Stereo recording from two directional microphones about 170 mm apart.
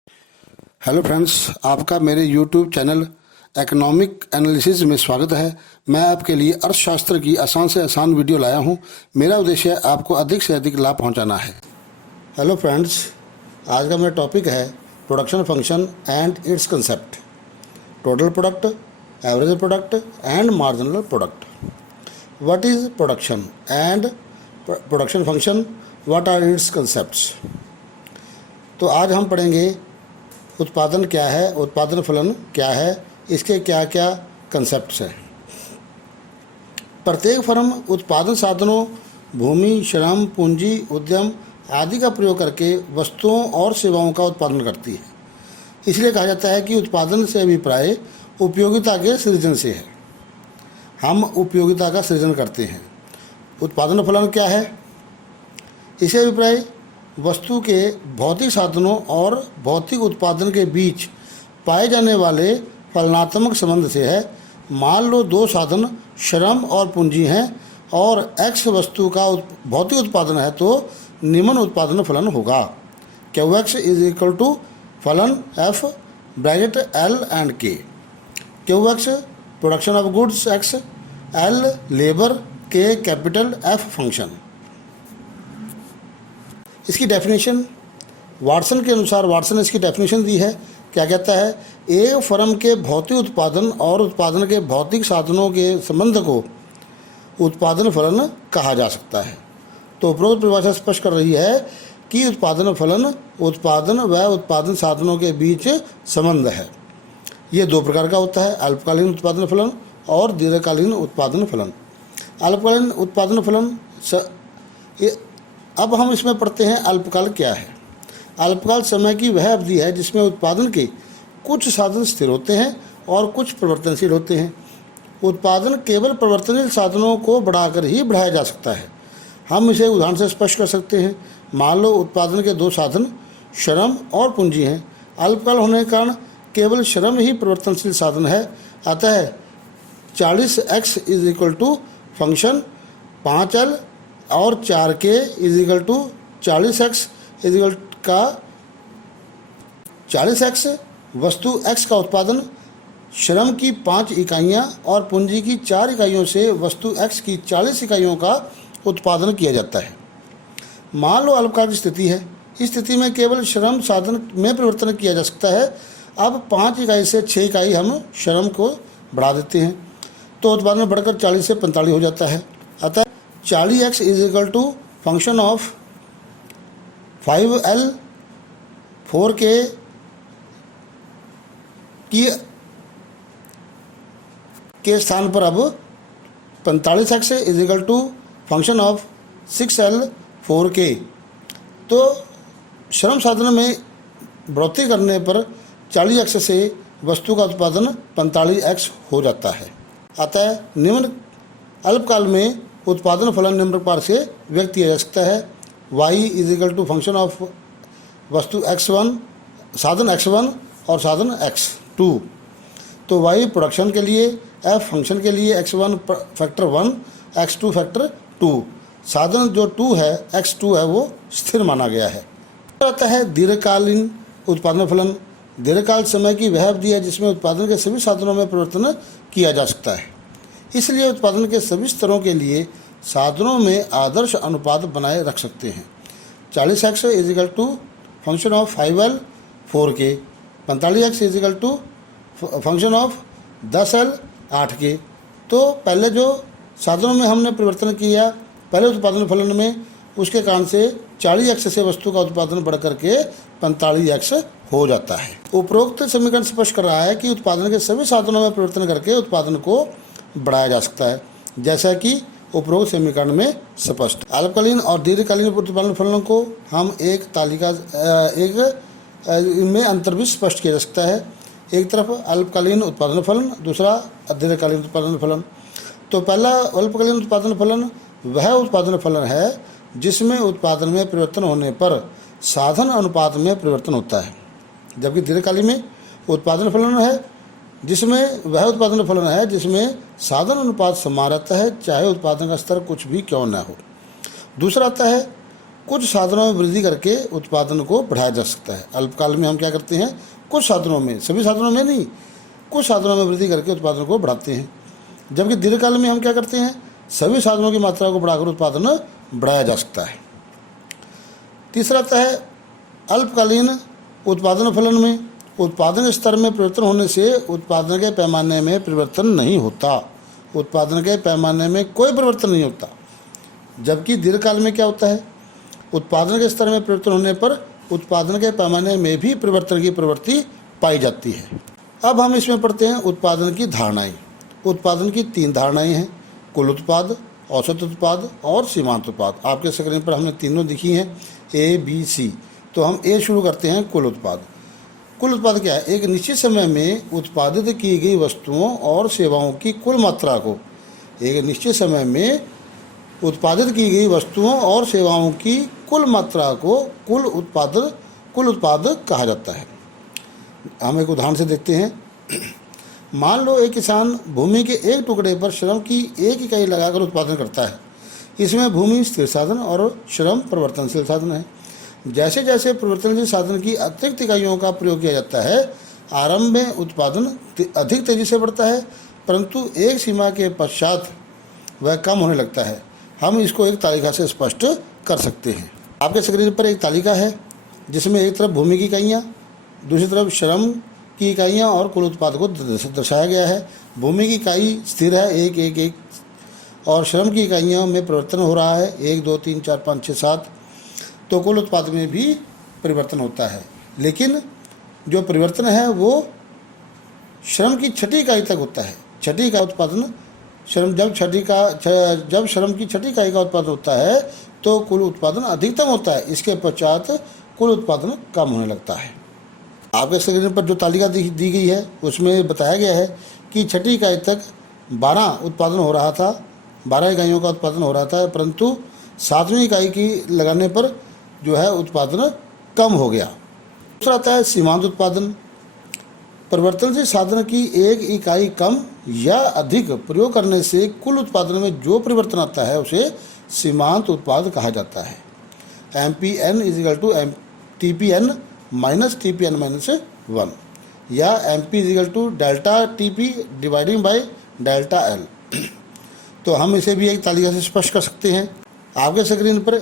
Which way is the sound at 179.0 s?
50° left (ahead or behind).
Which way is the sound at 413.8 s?
45° left (ahead or behind).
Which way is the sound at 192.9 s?
40° left (ahead or behind).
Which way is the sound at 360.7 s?
45° left (ahead or behind).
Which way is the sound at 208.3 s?
45° left (ahead or behind).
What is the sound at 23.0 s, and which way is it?
Speech, 45° left (ahead or behind).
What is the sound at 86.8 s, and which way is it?
Speech, 45° left (ahead or behind).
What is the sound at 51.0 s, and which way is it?
Speech, 45° left (ahead or behind).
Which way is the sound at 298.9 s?
45° left (ahead or behind).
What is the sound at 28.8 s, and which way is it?
Speech, 50° left (ahead or behind).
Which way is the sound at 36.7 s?
50° left (ahead or behind).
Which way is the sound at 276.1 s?
45° left (ahead or behind).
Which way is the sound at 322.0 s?
45° left (ahead or behind).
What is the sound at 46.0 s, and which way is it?
Speech, 50° left (ahead or behind).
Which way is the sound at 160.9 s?
45° left (ahead or behind).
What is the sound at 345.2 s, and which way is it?
Speech, 45° left (ahead or behind).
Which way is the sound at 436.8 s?
45° left (ahead or behind).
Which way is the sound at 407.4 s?
45° left (ahead or behind).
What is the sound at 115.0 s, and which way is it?
Speech, 45° left (ahead or behind).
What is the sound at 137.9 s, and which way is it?
Speech, 45° left (ahead or behind).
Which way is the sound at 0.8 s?
60° left (ahead or behind).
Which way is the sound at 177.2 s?
45° left (ahead or behind).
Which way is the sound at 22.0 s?
45° left (ahead or behind).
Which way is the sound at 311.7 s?
50° left (ahead or behind).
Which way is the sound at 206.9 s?
45° left (ahead or behind).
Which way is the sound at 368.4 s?
50° left (ahead or behind).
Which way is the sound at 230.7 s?
45° left (ahead or behind).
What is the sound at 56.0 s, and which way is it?
Speech, 50° left (ahead or behind).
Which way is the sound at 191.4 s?
45° left (ahead or behind).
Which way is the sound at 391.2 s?
45° left (ahead or behind).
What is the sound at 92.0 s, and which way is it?
Speech, 50° left (ahead or behind).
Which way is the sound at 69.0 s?
50° left (ahead or behind).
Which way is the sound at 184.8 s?
45° left (ahead or behind).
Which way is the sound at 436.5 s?
45° left (ahead or behind).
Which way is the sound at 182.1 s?
45° left (ahead or behind).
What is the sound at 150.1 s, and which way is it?
Speech, 50° left (ahead or behind).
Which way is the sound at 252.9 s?
45° left (ahead or behind).